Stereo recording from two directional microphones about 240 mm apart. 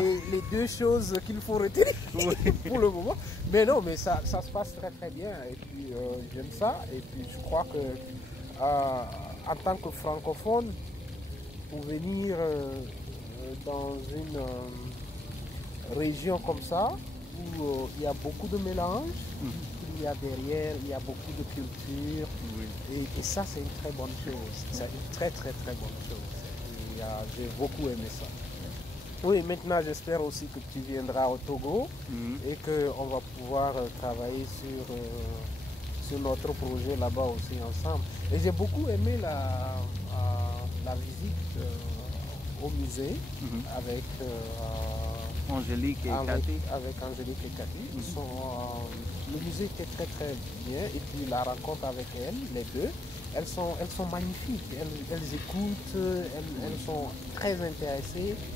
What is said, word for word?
les deux choses qu'il faut retenir oui. pour le moment. Mais non, mais ça, ça se passe très très bien et puis euh, j'aime ça. Et puis je crois que euh, en tant que francophone, pour venir euh, dans une euh, région comme ça, où euh, il y a beaucoup de mélange, mmh. il y a derrière, il y a beaucoup de culture, oui. et, et ça c'est une très bonne chose, c'est une très très très bonne chose. Et, euh, j'ai beaucoup aimé ça. Oui, maintenant j'espère aussi que tu viendras au Togo mmh. et qu'on va pouvoir euh, travailler sur, euh, sur notre projet là-bas aussi ensemble. Et j'ai beaucoup aimé la, euh, la visite euh, au musée mmh. avec, euh, Angélique et avec, Cathy. avec Angélique et Cathy. Mmh. Ils sont, euh, le musée était très très bien et puis la rencontre avec elles, les deux, elles sont, elles sont magnifiques, elles, elles écoutent, elles, elles sont très intéressées.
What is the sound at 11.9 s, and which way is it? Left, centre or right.
Speech, centre.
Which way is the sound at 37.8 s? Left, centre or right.
Centre.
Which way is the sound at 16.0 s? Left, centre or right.
Centre.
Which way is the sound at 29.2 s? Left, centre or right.
Centre.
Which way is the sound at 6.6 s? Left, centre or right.
Centre.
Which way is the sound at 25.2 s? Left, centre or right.
Centre.